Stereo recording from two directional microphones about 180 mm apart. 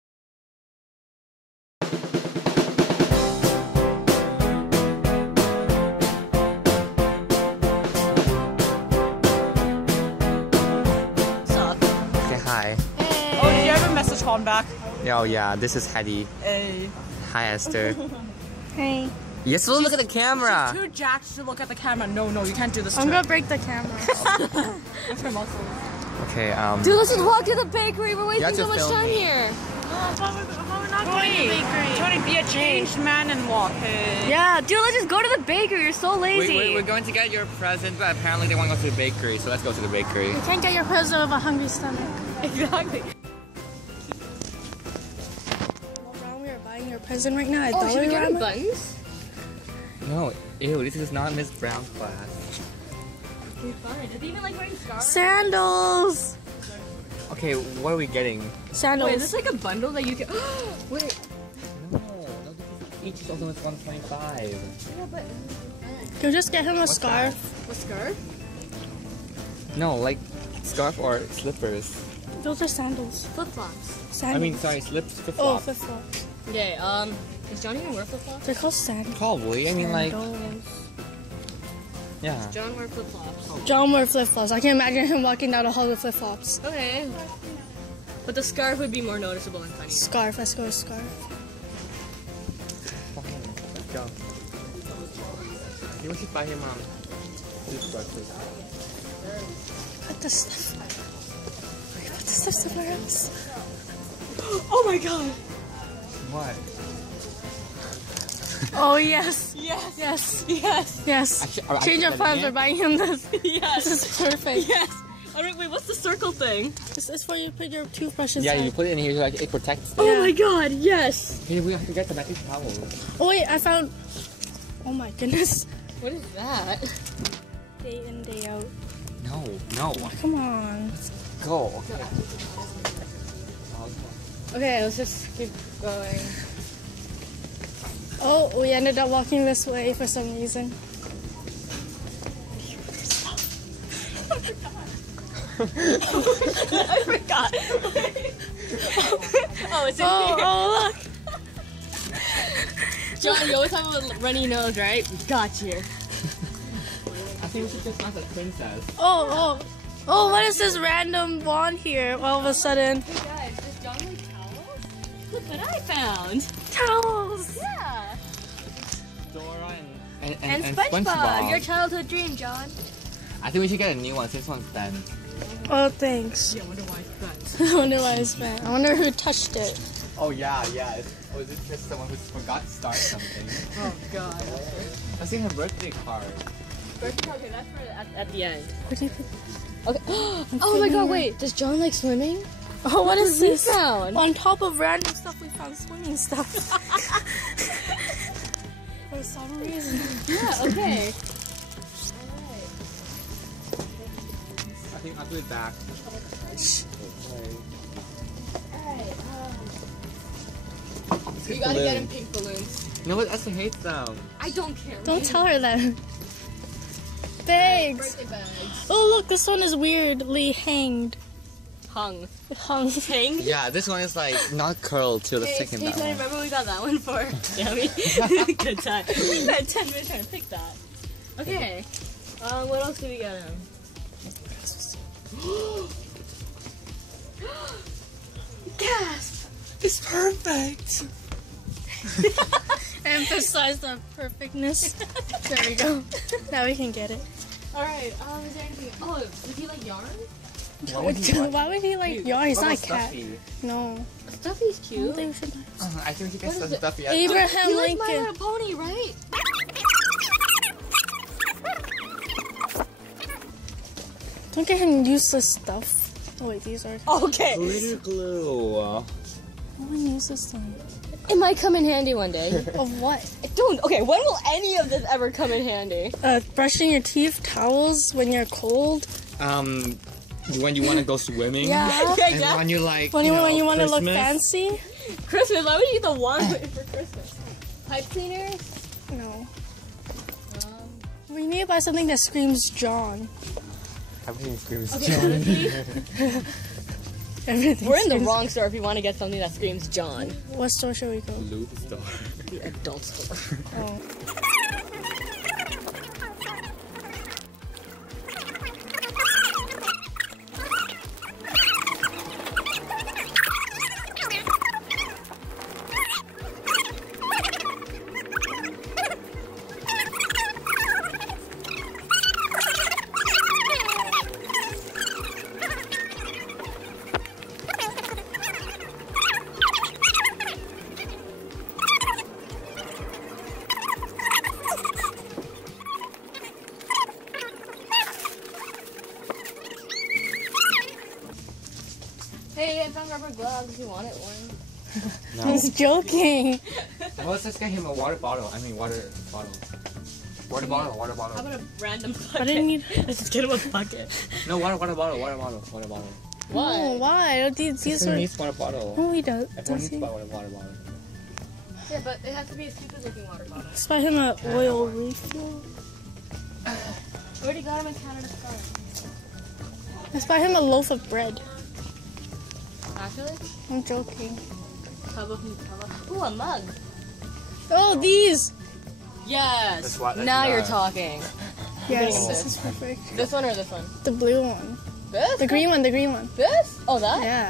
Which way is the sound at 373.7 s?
50° left (ahead or behind).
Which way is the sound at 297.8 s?
20° left (ahead or behind).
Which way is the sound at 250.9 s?
50° left (ahead or behind).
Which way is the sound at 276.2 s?
55° left (ahead or behind).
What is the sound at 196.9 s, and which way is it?
Music, 15° left (ahead or behind).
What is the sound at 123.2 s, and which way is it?
Speech, 50° left (ahead or behind).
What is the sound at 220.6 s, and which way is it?
Speech, 25° left (ahead or behind).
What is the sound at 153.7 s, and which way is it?
Speech, 25° left (ahead or behind).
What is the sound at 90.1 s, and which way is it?
A woman's voice, 55° left (ahead or behind).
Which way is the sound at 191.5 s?
20° left (ahead or behind).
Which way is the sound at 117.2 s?
35° left (ahead or behind).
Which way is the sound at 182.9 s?
55° left (ahead or behind).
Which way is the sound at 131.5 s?
15° left (ahead or behind).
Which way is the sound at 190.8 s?
10° left (ahead or behind).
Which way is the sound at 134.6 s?
10° left (ahead or behind).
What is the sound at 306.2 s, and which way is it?
Turkey, 5° left (ahead or behind).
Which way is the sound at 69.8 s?
25° left (ahead or behind).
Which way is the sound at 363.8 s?
45° left (ahead or behind).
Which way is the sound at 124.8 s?
40° left (ahead or behind).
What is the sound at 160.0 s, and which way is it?
Music, 25° left (ahead or behind).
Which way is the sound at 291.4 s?
55° left (ahead or behind).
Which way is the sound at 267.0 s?
15° left (ahead or behind).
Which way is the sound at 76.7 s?
30° left (ahead or behind).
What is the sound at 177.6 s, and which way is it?
Speech, 30° left (ahead or behind).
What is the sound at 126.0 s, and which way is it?
Speech, 20° left (ahead or behind).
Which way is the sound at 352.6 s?
45° left (ahead or behind).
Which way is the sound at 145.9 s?
35° left (ahead or behind).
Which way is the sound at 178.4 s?
20° left (ahead or behind).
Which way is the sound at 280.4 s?
45° left (ahead or behind).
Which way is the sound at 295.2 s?
60° left (ahead or behind).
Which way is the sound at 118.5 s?
25° left (ahead or behind).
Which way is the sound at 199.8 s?
50° left (ahead or behind).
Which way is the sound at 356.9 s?
50° left (ahead or behind).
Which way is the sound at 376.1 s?
10° left (ahead or behind).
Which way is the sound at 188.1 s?
25° left (ahead or behind).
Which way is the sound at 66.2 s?
50° left (ahead or behind).